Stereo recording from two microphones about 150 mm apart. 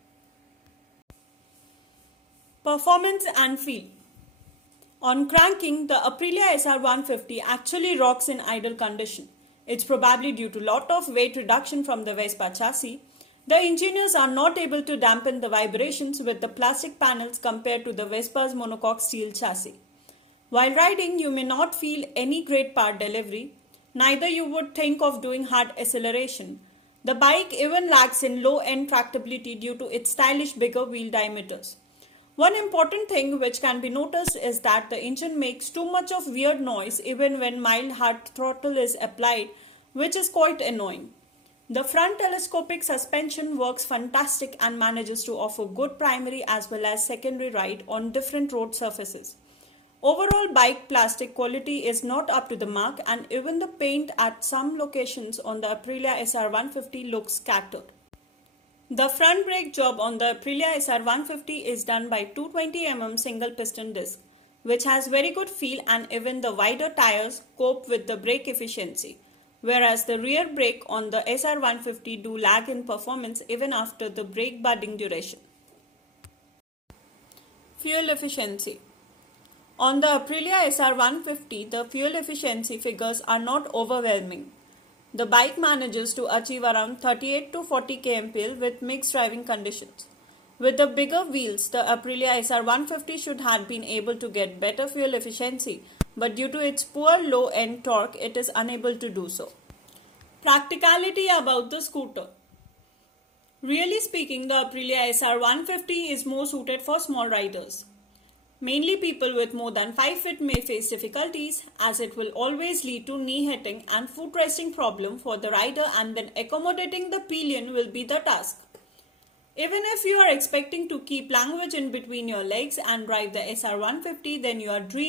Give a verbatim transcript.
Performance and feel. On cranking, the Aprilia S R one fifty actually rocks in idle condition. It's probably due to lot of weight reduction from the Vespa chassis. The engineers are not able to dampen the vibrations with the plastic panels compared to the Vespa's monocoque steel chassis. While riding, you may not feel any great power delivery. Neither you would think of doing hard acceleration. The bike even lacks in low-end tractability due to its stylish bigger wheel diameters. One important thing which can be noticed is that the engine makes too much of weird noise even when mild hard throttle is applied, which is quite annoying. The front telescopic suspension works fantastic and manages to offer good primary as well as secondary ride on different road surfaces. Overall, bike plastic quality is not up to the mark, and even the paint at some locations on the Aprilia S R one fifty looks scattered. The front brake job on the Aprilia S R one fifty is done by two hundred twenty millimeter single piston disc, which has very good feel, and even the wider tires cope with the brake efficiency, whereas the rear brake on the S R one fifty do lag in performance even after the brake budding duration. Fuel efficiency. On the Aprilia S R one fifty, the fuel efficiency figures are not overwhelming. The bike manages to achieve around thirty-eight to forty kilometers per hour with mixed driving conditions. With the bigger wheels, the Aprilia S R one fifty should have been able to get better fuel efficiency, but due to its poor low-end torque, it is unable to do so. Practicality about the scooter. Really speaking, the Aprilia S R one fifty is more suited for small riders. Mainly people with more than five feet may face difficulties, as it will always lead to knee hitting and foot resting problem for the rider, and then accommodating the pillion will be the task. Even if you are expecting to keep language in between your legs and drive the S R one fifty, then you are dreaming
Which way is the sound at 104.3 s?
45° left (ahead or behind).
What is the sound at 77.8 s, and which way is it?
A woman's voice, 35° left (ahead or behind).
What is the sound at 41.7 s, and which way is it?
A woman's voice, 45° left (ahead or behind).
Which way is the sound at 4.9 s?
40° left (ahead or behind).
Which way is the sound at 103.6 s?
45° left (ahead or behind).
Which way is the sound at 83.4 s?
30° left (ahead or behind).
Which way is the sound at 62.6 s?
40° left (ahead or behind).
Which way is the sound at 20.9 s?
40° left (ahead or behind).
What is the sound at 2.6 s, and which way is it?
A woman's voice, 40° left (ahead or behind).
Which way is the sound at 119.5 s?
45° left (ahead or behind).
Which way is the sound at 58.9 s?
45° left (ahead or behind).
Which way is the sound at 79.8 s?
30° left (ahead or behind).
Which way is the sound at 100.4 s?
40° left (ahead or behind).